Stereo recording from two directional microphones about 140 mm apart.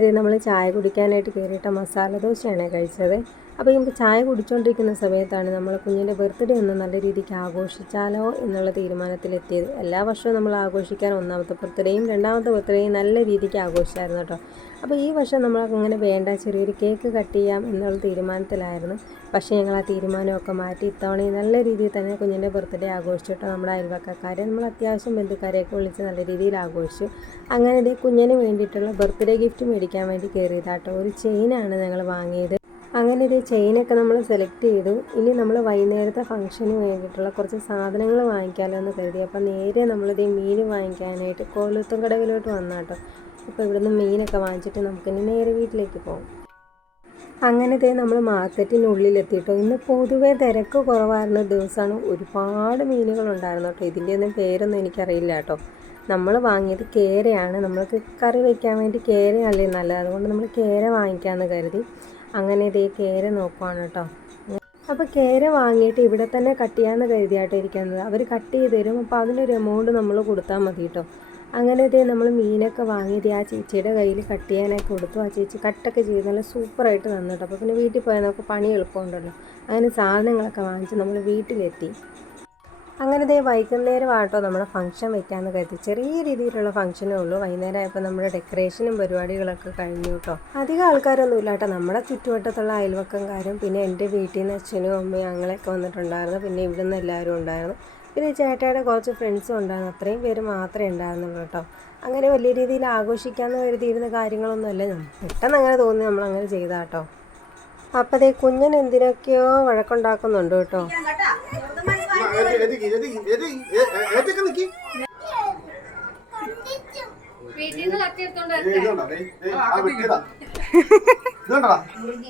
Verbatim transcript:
ഇത് നമ്മൾ ചായ കുടിക്കാനായിട്ട് കയറിയിട്ട മസാല ദോശയാണ് കഴിച്ചത്. അപ്പോൾ ഈ ചായ കുടിച്ചുകൊണ്ടിരിക്കുന്ന സമയത്താണ് നമ്മൾ കുഞ്ഞിൻ്റെ ബർത്ത്ഡേ ഒന്ന് നല്ല രീതിക്ക് ആഘോഷിച്ചാലോ എന്നുള്ള തീരുമാനത്തിലെത്തിയത്. എല്ലാ വർഷവും നമ്മൾ ആഘോഷിക്കാൻ ഒന്നാമത്തെ ബർത്ത്ഡേയും രണ്ടാമത്തെ ബർത്ത്ഡേയും നല്ല രീതിക്ക് ആഘോഷിച്ചായിരുന്നു കേട്ടോ. അപ്പോൾ ഈ വർഷം നമ്മൾ അങ്ങനെ വേണ്ട, ചെറിയൊരു കേക്ക് കട്ട് ചെയ്യാം എന്നുള്ള തീരുമാനത്തിലായിരുന്നു. പക്ഷേ ഞങ്ങൾ ആ തീരുമാനമൊക്കെ മാറ്റി ഇത്തവണ നല്ല രീതിയിൽ തന്നെ കുഞ്ഞിൻ്റെ ബർത്ത്ഡേ ആഘോഷിച്ചിട്ടോ. നമ്മുടെ അയൽവക്കക്കാരെ നമ്മൾ അത്യാവശ്യം ബന്ധുക്കാരെയൊക്കെ വിളിച്ച് നല്ല രീതിയിൽ ആഘോഷിച്ചു. അങ്ങനെ ഇതേ കുഞ്ഞിന് വേണ്ടിയിട്ടുള്ള ബർത്ത്ഡേ ഗിഫ്റ്റ് മേടിക്കാൻ വേണ്ടി കയറിയതാട്ടോ. ഒരു ചെയിനാണ് ഞങ്ങൾ വാങ്ങിയത്. അങ്ങനെ ഇത് ചെയിനൊക്കെ നമ്മൾ സെലക്ട് ചെയ്തു. ഇനി നമ്മൾ വൈകുന്നേരത്തെ ഫംഗ്ഷന് വേണ്ടിയിട്ടുള്ള കുറച്ച് സാധനങ്ങൾ വാങ്ങിക്കാമല്ലോ എന്ന് കരുതി. അപ്പോൾ നേരെ നമ്മളിത് മീൻ വാങ്ങിക്കാനായിട്ട് കോലത്തും കടവിലോട്ട് വന്നാട്ടോ. ഇപ്പോൾ ഇവിടുന്ന് മീനൊക്കെ വാങ്ങിച്ചിട്ട് നമുക്കിനി നേരെ വീട്ടിലേക്ക് പോകും. അങ്ങനെ ഇതേ നമ്മൾ മാർക്കറ്റിനുള്ളിലെത്തിയിട്ടോ. ഇന്ന് പൊതുവേ തിരക്ക് കുറവായിരുന്ന ദിവസമാണ്. ഒരുപാട് മീനുകളുണ്ടായിരുന്നു കേട്ടോ. ഇതിൻ്റെ ഒന്നും പേരൊന്നും എനിക്കറിയില്ല കേട്ടോ. നമ്മൾ വാങ്ങിയത് കേരയാണ്. നമ്മൾക്ക് കറി വയ്ക്കാൻ വേണ്ടി കേരയല്ലേ നല്ലത്, അതുകൊണ്ട് നമ്മൾ കേര വാങ്ങിക്കാമെന്ന് കരുതി. അങ്ങനെ ഇതേ കേര നോക്കുവാണ് കേട്ടോ. അപ്പോൾ കേര വാങ്ങിയിട്ട് ഇവിടെ തന്നെ കട്ട് ചെയ്യാമെന്ന് കരുതിയായിട്ട് ഇരിക്കുന്നത്. അവർ കട്ട് ചെയ്ത് തരും. അപ്പോൾ അതിനൊരു എമൗണ്ട് നമ്മൾ കൊടുത്താൽ മതി കേട്ടോ. അങ്ങനെ ഇതേ നമ്മൾ മീനൊക്കെ വാങ്ങിയത് ആ ചേച്ചിയുടെ കയ്യിൽ കട്ട് ചെയ്യാനൊക്കെ കൊടുത്തു. ആ ചേച്ചി കട്ടൊക്കെ ചെയ്ത് നല്ല സൂപ്പറായിട്ട് തന്നു കേട്ടോ. അപ്പോൾ പിന്നെ വീട്ടിൽ പോയാൽ നമുക്ക് പണി എളുപ്പമുണ്ടല്ലോ. അങ്ങനെ സാധനങ്ങളൊക്കെ വാങ്ങിച്ച് നമ്മൾ വീട്ടിലെത്തി. അങ്ങനെ ഇതേ വൈകുന്നേരം ആട്ടോ നമ്മുടെ ഫംഗ്ഷൻ വയ്ക്കാമെന്ന് കരുതി. ചെറിയ രീതിയിലുള്ള ഫംഗ്ഷനേ ഉള്ളൂ. വൈകുന്നേരം ആയപ്പോൾ നമ്മുടെ ഡെക്കറേഷനും പരിപാടികളൊക്കെ കഴിഞ്ഞു കേട്ടോ. അധികം ആൾക്കാരൊന്നും ഇല്ല കേട്ടോ. നമ്മുടെ ചുറ്റുവട്ടത്തുള്ള അയൽവക്കംകാരും പിന്നെ എൻ്റെ വീട്ടിൽ നിന്ന് അച്ഛനും അമ്മയും ഞങ്ങളൊക്കെ വന്നിട്ടുണ്ടായിരുന്നു. പിന്നെ ഇവിടെ നിന്ന് എല്ലാവരും ഉണ്ടായിരുന്നു. പിന്നെ ചേട്ടയുടെ കുറച്ച് ഫ്രണ്ട്സും ഉണ്ടായിരുന്നു. അത്രയും പേര് മാത്രമേ ഉണ്ടായിരുന്നുള്ളൂ കേട്ടോ. അങ്ങനെ വലിയ രീതിയിൽ ആഘോഷിക്കാമെന്ന് കരുതിയിരുന്ന കാര്യങ്ങളൊന്നുമല്ല. പെട്ടെന്ന് അങ്ങനെ തോന്നി നമ്മളങ്ങനെ ചെയ്താ കേട്ടോ. അപ്പോൾ അതേ കുഞ്ഞൻ എന്തിനൊക്കെയോ വഴക്കുണ്ടാക്കുന്നുണ്ട് കേട്ടോ.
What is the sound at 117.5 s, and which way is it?
A woman's voice, 90° left.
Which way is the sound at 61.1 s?
30° left (ahead or behind).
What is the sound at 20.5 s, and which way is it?
A woman's voice, 30° left (ahead or behind).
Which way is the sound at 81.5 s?
30° left (ahead or behind).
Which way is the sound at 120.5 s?
10° left (ahead or behind).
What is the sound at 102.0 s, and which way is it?
Speech, 25° left (ahead or behind).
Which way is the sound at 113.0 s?
Centre (ahead or behind).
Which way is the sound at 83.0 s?
25° left (ahead or behind).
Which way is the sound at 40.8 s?
30° left (ahead or behind).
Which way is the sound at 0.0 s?
30° left (ahead or behind).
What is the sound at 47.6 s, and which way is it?
Speech, 25° left (ahead or behind).